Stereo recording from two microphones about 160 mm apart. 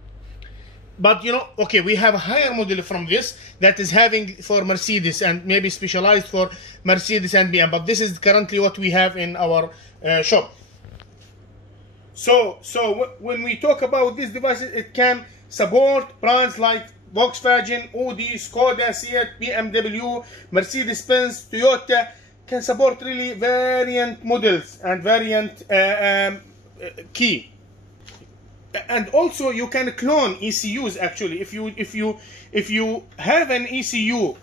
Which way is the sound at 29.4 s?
50° left (ahead or behind).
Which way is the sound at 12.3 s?
50° left (ahead or behind).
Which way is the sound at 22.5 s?
15° left (ahead or behind).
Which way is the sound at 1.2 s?
35° left (ahead or behind).